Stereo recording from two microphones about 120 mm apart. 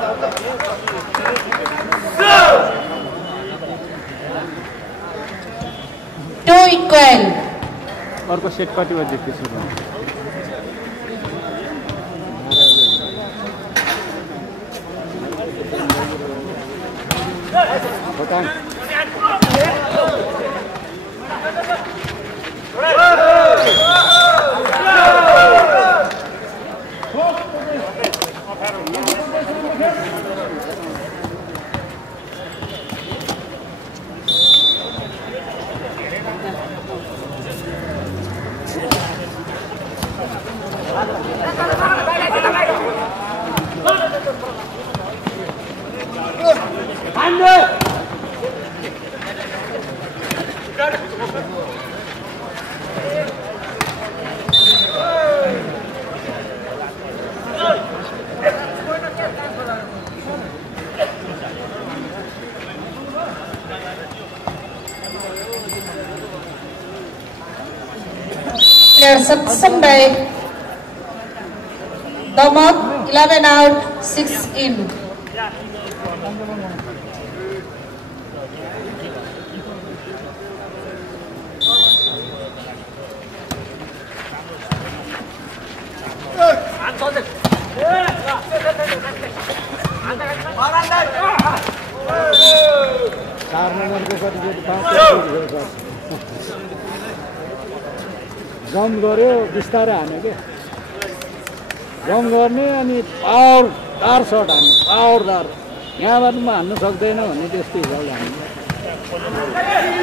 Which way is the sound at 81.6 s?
Centre (ahead or behind).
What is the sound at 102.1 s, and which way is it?
Speech, 50° left (ahead or behind).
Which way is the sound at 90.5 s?
20° left (ahead or behind).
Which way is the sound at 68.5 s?
5° left (ahead or behind).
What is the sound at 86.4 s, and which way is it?
Basketball bounce, 10° left (ahead or behind).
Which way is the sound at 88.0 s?
5° left (ahead or behind).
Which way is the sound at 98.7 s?
45° left (ahead or behind).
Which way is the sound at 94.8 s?
10° right (ahead or behind).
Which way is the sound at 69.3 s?
5° left (ahead or behind).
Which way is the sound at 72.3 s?
5° left (ahead or behind).